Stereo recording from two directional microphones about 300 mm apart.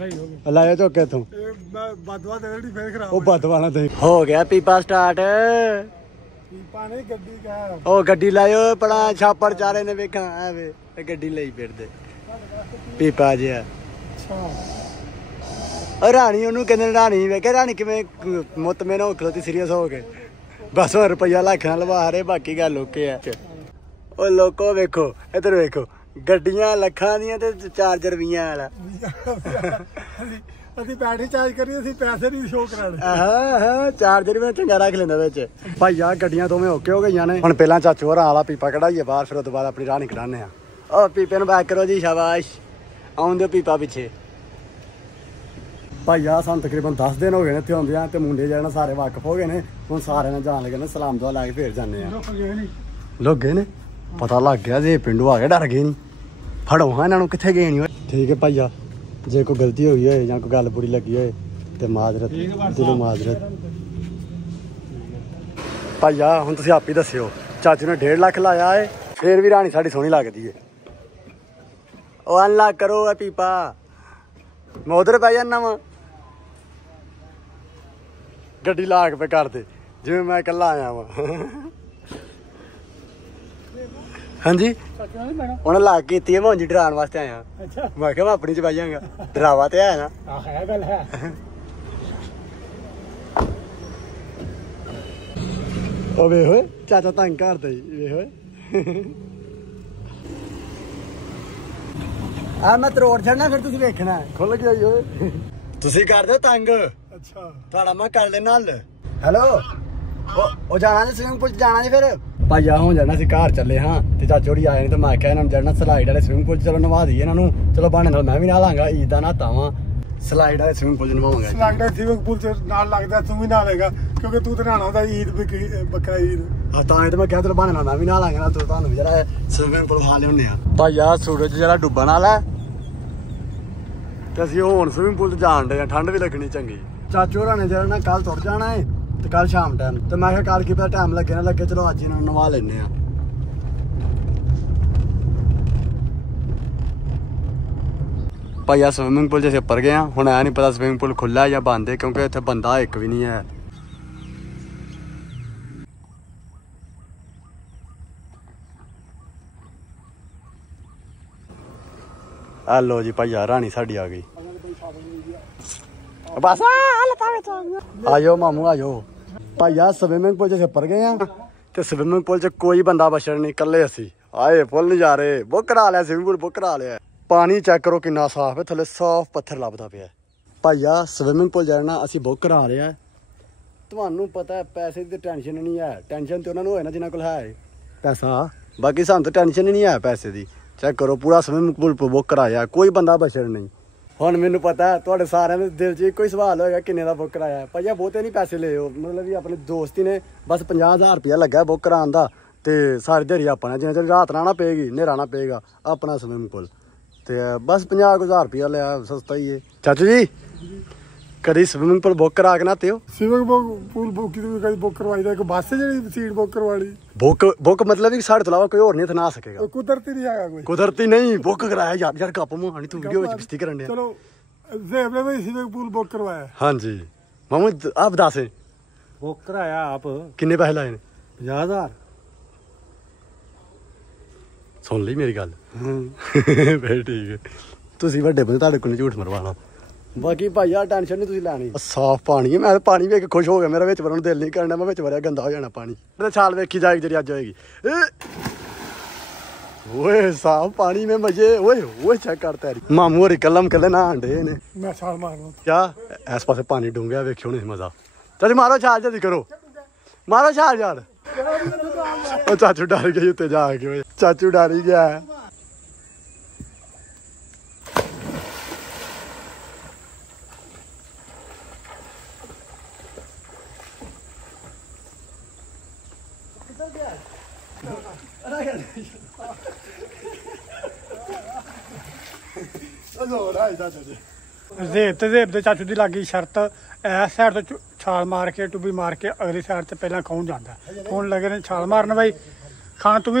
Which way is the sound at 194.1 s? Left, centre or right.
Centre.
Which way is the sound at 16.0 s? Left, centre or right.
Centre.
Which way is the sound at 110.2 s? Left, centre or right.
Centre.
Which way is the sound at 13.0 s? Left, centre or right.
Centre.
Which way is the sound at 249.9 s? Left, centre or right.
Centre.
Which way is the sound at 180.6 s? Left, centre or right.
Centre.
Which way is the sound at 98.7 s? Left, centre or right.
Centre.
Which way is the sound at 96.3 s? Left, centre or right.
Centre.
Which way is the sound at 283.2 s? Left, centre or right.
Centre.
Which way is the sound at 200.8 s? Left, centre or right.
Left.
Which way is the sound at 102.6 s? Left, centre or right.
Centre.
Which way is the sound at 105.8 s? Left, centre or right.
Left.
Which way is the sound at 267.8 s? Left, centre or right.
Centre.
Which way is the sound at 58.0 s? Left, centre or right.
Left.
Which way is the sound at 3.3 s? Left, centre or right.
Left.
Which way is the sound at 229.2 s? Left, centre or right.
Centre.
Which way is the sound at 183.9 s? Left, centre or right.
Centre.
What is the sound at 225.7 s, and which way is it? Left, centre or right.
Speech, centre.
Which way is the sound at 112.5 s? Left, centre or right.
Centre.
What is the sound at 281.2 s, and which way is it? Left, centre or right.
Splash, centre.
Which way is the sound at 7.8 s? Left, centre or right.
Centre.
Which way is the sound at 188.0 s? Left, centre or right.
Left.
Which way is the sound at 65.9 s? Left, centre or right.
Centre.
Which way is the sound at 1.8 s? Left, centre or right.
Centre.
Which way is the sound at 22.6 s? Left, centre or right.
Centre.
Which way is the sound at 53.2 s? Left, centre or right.
Centre.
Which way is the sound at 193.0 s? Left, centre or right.
Centre.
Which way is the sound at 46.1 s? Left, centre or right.
Centre.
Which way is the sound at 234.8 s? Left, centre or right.
Centre.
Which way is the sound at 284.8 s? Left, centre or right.
Centre.